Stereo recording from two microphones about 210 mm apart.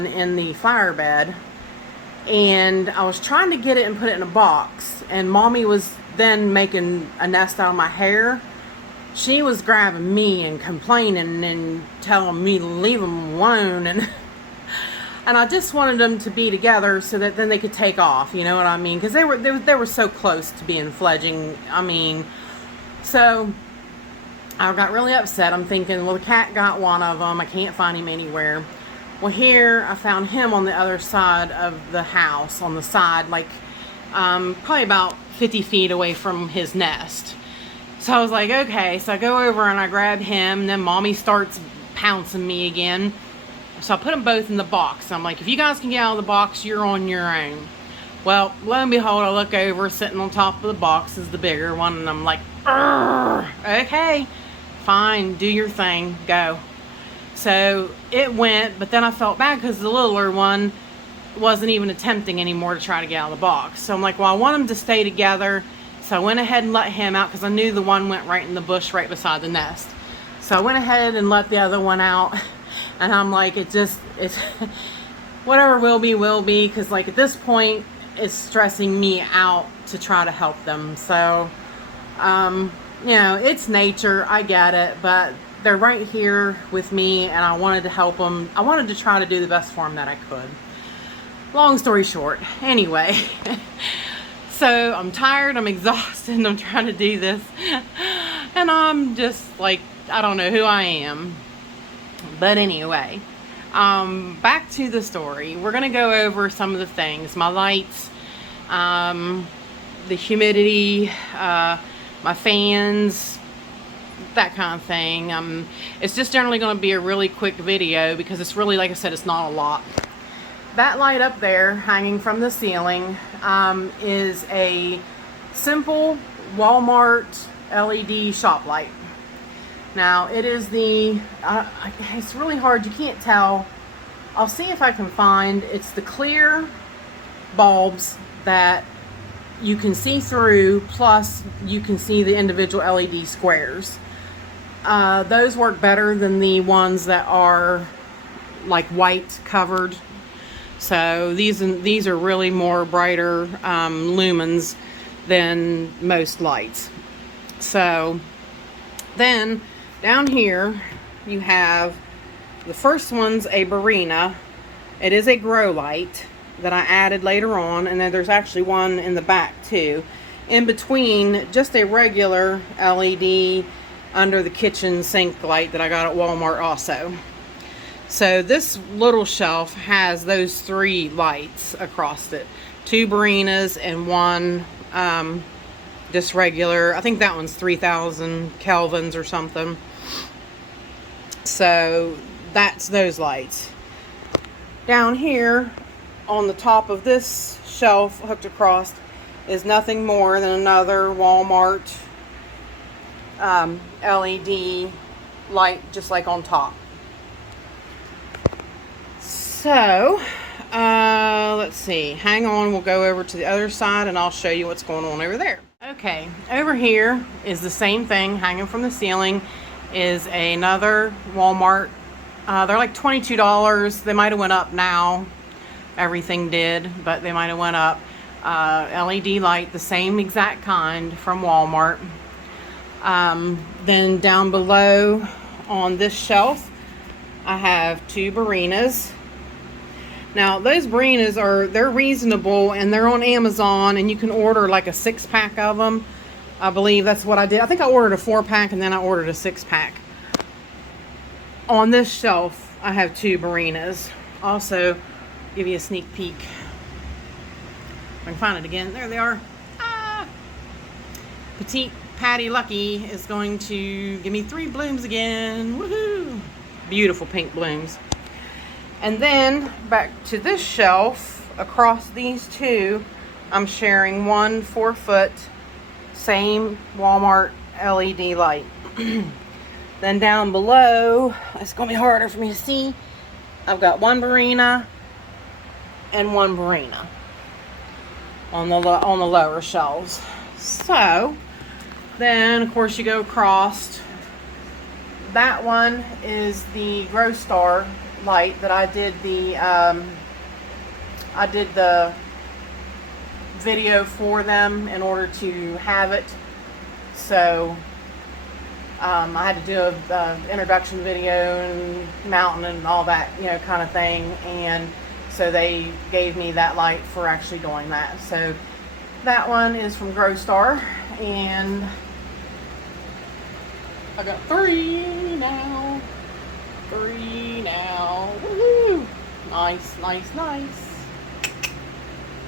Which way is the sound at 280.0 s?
10° left (ahead or behind).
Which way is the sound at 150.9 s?
Centre (ahead or behind).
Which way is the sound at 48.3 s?
5° right (ahead or behind).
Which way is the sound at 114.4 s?
5° right (ahead or behind).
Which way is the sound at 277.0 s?
15° left (ahead or behind).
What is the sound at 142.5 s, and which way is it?
A woman's voice, 20° left (ahead or behind).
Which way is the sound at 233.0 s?
10° left (ahead or behind).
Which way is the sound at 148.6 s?
15° left (ahead or behind).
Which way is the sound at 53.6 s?
5° right (ahead or behind).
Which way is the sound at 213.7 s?
Centre (ahead or behind).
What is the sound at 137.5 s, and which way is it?
A woman's voice, 25° left (ahead or behind).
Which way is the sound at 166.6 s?
10° left (ahead or behind).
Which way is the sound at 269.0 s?
5° right (ahead or behind).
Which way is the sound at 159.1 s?
Centre (ahead or behind).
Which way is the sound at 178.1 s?
Centre (ahead or behind).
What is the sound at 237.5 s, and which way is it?
Speech, 5° left (ahead or behind).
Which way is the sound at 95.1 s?
5° right (ahead or behind).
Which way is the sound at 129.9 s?
15° left (ahead or behind).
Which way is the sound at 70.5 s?
15° left (ahead or behind).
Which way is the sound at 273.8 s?
10° right (ahead or behind).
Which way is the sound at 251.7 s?
10° left (ahead or behind).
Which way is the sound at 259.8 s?
5° right (ahead or behind).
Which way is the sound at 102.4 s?
10° right (ahead or behind).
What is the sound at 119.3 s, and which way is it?
A woman's voice, 15° left (ahead or behind).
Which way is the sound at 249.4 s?
10° left (ahead or behind).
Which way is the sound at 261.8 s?
5° right (ahead or behind).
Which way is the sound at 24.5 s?
20° left (ahead or behind).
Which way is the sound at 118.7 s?
5° right (ahead or behind).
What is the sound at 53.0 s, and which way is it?
Dog, 10° left (ahead or behind).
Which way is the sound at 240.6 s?
Centre (ahead or behind).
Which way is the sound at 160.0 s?
15° left (ahead or behind).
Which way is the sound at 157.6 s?
5° right (ahead or behind).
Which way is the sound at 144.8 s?
20° left (ahead or behind).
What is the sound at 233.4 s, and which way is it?
Speech, 25° left (ahead or behind).